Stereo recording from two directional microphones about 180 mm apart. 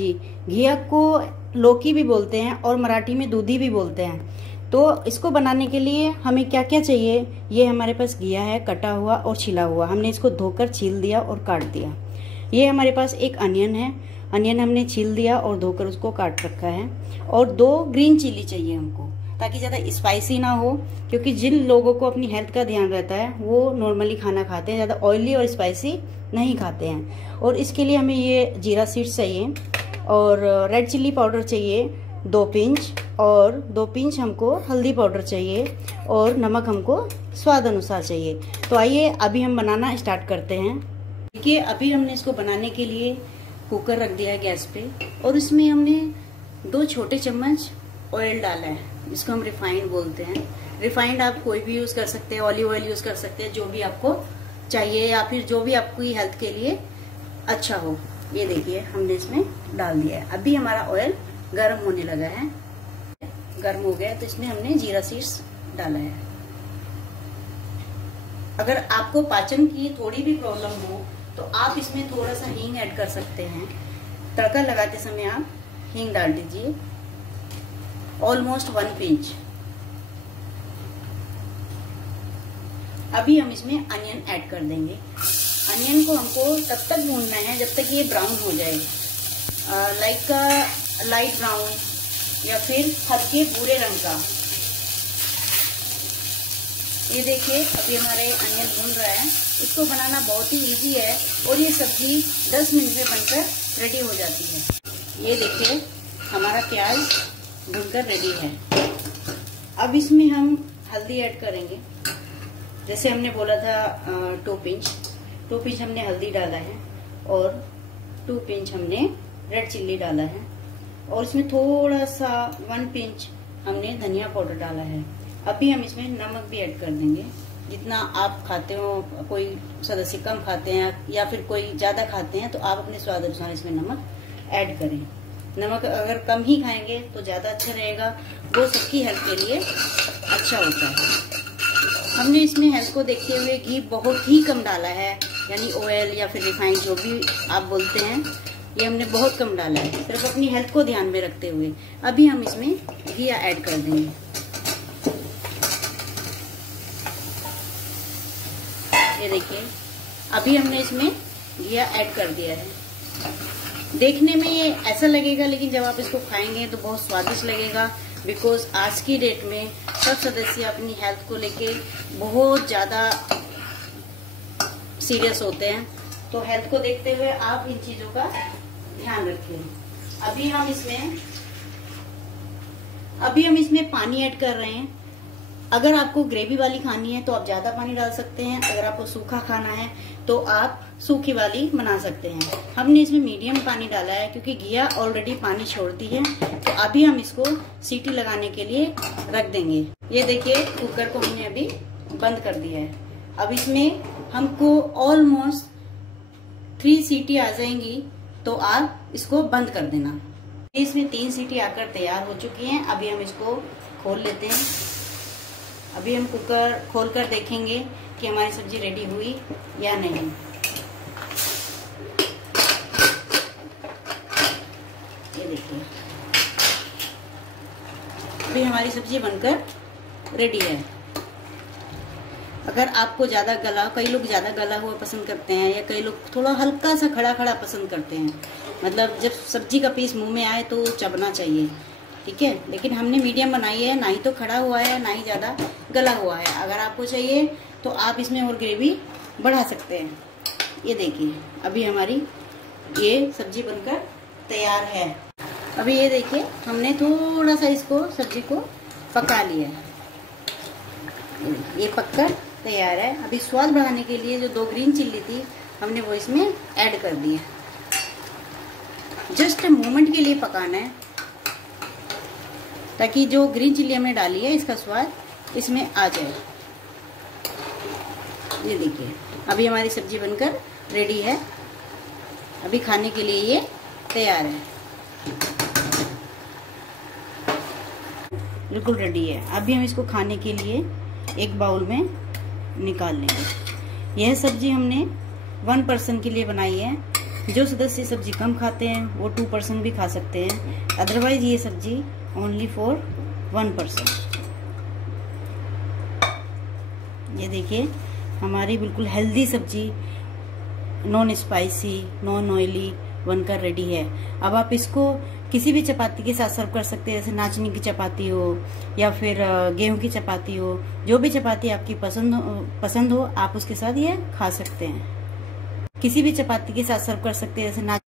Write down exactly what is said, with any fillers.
घिया को लौकी भी बोलते हैं और मराठी में दूधी भी बोलते हैं। तो इसको बनाने के लिए हमें क्या क्या चाहिए, ये हमारे पास घिया है कटा हुआ और छिला हुआ, हमने इसको धोकर छील दिया और काट दिया। ये हमारे पास एक अनियन है, अनियन हमने छील दिया और धोकर उसको काट रखा है। और दो ग्रीन चिली चाहिए हमको, ताकि ज़्यादा स्पाइसी ना हो, क्योंकि जिन लोगों को अपनी हेल्थ का ध्यान रहता है वो नॉर्मली खाना खाते हैं, ज़्यादा ऑयली और स्पाइसी नहीं खाते हैं। और इसके लिए हमें ये जीरा सीड्स चाहिए और रेड चिल्ली पाउडर चाहिए दो पिंच, और दो पिंच हमको हल्दी पाउडर चाहिए, और नमक हमको स्वाद अनुसार चाहिए। तो आइए अभी हम बनाना स्टार्ट करते हैं। देखिए अभी हमने इसको बनाने के लिए कुकर रख दिया है गैस पे, और इसमें हमने दो छोटे चम्मच ऑयल डाला है, इसको हम रिफाइंड बोलते हैं। रिफाइंड आप कोई भी यूज़ कर सकते हैं, ऑलिव ऑयल यूज़ कर सकते हैं, जो भी आपको चाहिए या फिर जो भी आपकी हेल्थ के लिए अच्छा हो। ये देखिए हमने इसमें डाल दिया है। अभी हमारा ऑयल गर्म होने लगा है, गर्म हो गया, तो इसमें हमने जीरा सीड्स डाला है। अगर आपको पाचन की थोड़ी भी प्रॉब्लम हो तो आप इसमें थोड़ा सा हींग ऐड कर सकते हैं। तड़का लगाते समय आप हींग डाल दीजिए, ऑलमोस्ट वन पिंच। अभी हम इसमें अनियन ऐड कर देंगे। अनियन को हमको तब तक भूनना है जब तक ये ब्राउन हो जाए, लाइक लाइट ब्राउन या फिर हल्के भूरे रंग का। ये देखिए अभी हमारे अनियन भून रहा है। इसको बनाना बहुत ही इजी है और ये सब्जी दस मिनट में बनकर रेडी हो जाती है। ये देखिए हमारा प्याज भूनकर रेडी है। अब इसमें हम हल्दी ऐड करेंगे, जैसे हमने बोला था टू पिंच टू पिंच हमने हल्दी डाला है, और टू पिंच हमने रेड चिल्ली डाला है, और इसमें थोड़ा सा वन पिंच हमने धनिया पाउडर डाला है। अभी हम इसमें नमक भी ऐड कर देंगे, जितना आप खाते हो। कोई सदस्य कम खाते हैं या फिर कोई ज़्यादा खाते हैं तो आप अपने स्वाद अनुसार इसमें नमक ऐड करें। नमक अगर कम ही खाएंगे तो ज़्यादा अच्छा रहेगा, वो सबकी हेल्थ के लिए अच्छा होता है। हमने इसमें हेल्थ को देखते हुए घी बहुत ही कम डाला है, यानी ऑयल या फिर रिफाइंड जो भी आप बोलते हैं, ये हमने बहुत कम डाला है, सिर्फ अपनी हेल्थ को ध्यान में रखते हुए। अभी हम इसमें घी ऐड कर देंगे। ये देखिए अभी हमने इसमें घी ऐड कर दिया है। देखने में ये ऐसा लगेगा, लेकिन जब आप इसको खाएंगे तो बहुत स्वादिष्ट लगेगा, बिकॉज आज की डेट में सब सदस्य अपनी हेल्थ को लेके बहुत ज़्यादा सीरियस होते हैं। तो हेल्थ को देखते हुए आप इन चीजों का ध्यान रखें। अभी हम इसमें अभी हम इसमें पानी ऐड कर रहे हैं। अगर आपको ग्रेवी वाली खानी है तो आप ज्यादा पानी डाल सकते हैं, अगर आपको सूखा खाना है तो आप सूखी वाली बना सकते हैं। हमने इसमें मीडियम पानी डाला है क्योंकि घिया ऑलरेडी पानी छोड़ती है। तो अभी हम इसको सीटी लगाने के लिए रख देंगे। ये देखिए कुकर को हमने अभी बंद कर दिया है। अब इसमें हमको ऑलमोस्ट थ्री सीटी आ जाएंगी तो आप इसको बंद कर देना। इसमें तीन सीटी आकर तैयार हो चुकी हैं। अभी हम इसको खोल लेते हैं। अभी हम कुकर खोलकर देखेंगे कि हमारी सब्जी रेडी हुई या नहीं। ये देखिए अभी हमारी सब्जी बनकर रेडी है। अगर आपको ज्यादा गला, कई लोग ज्यादा गला हुआ पसंद करते हैं या कई लोग थोड़ा हल्का सा खड़ा खड़ा पसंद करते हैं, मतलब जब सब्जी का पीस मुंह में आए तो चबना चाहिए, ठीक है। लेकिन हमने मीडियम बनाई है, ना ही तो खड़ा हुआ है ना ही ज्यादा गला हुआ है। अगर आपको चाहिए तो आप इसमें और ग्रेवी बढ़ा सकते हैं। ये देखिए अभी हमारी ये सब्जी बनकर तैयार है। अभी ये देखिए हमने थोड़ा सा इसको सब्जी को पका लिया है, ये पककर तैयार है। अभी स्वाद बढ़ाने के लिए जो दो ग्रीन चिल्ली थी हमने वो इसमें ऐड कर दी है। जस्ट मोमेंट के लिए पकाना है ताकि जो ग्रीन चिल्ली हमने डाली है इसका स्वाद इसमें आ जाए। ये देखिए अभी हमारी सब्जी बनकर रेडी है। अभी खाने के लिए ये तैयार है, बिल्कुल रेडी है। अभी हम इसको खाने के लिए एक बाउल में निकाल लेंगे। यह सब्जी हमने वन पर्सन के लिए बनाई है। जो सदस्य सब्जी कम खाते हैं वो टू पर्सन भी खा सकते हैं, अदरवाइज ये सब्जी ओनली फॉर वन पर्सन। ये देखिए हमारी बिल्कुल हेल्दी सब्जी, नॉन स्पाइसी, नॉन ऑयली बनकर रेडी है। अब आप इसको किसी भी चपाती के साथ सर्व कर सकते हैं, जैसे नाचनी की चपाती हो या फिर गेहूं की चपाती हो, जो भी चपाती आपकी पसंद हो, पसंद हो आप उसके साथ ये खा सकते हैं। किसी भी चपाती के साथ सर्व कर सकते हैं, जैसे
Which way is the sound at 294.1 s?
35° right (ahead or behind).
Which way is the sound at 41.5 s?
35° left (ahead or behind).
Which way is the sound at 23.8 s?
Centre (ahead or behind).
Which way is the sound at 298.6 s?
45° right (ahead or behind).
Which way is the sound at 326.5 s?
30° right (ahead or behind).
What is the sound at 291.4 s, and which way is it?
A woman's voice, 40° right (ahead or behind).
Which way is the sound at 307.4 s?
35° right (ahead or behind).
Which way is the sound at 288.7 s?
35° right (ahead or behind).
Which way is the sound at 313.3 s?
30° right (ahead or behind).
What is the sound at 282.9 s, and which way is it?
A woman's voice, 25° left (ahead or behind).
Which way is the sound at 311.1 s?
25° right (ahead or behind).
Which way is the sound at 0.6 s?
5° left (ahead or behind).